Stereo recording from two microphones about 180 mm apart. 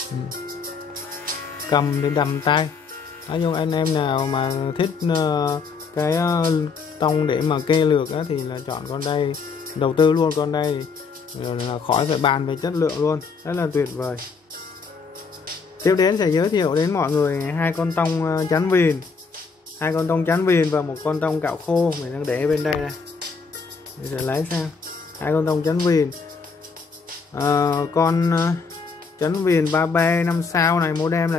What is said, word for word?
Ừ. Cầm để đầm tay. Nói chung anh em nào mà thích uh, cái uh, tông để mà kê lược á, thì là chọn con đây, đầu tư luôn con đây, rồi là khỏi phải bàn về chất lượng luôn, rất là tuyệt vời. Tiếp đến sẽ giới thiệu đến mọi người hai con tông uh, chắn viền, hai con tông chắn viền và một con tông cạo khô. Mình đang để bên đây này, mình sẽ lấy sang hai con tông chắn viền. Uh, con uh, chắn viền ba B năm sao này, model là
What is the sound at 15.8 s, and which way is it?
Speech, 20° left (ahead or behind).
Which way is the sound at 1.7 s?
20° left (ahead or behind).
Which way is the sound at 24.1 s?
15° left (ahead or behind).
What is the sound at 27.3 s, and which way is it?
Speech, 15° left (ahead or behind).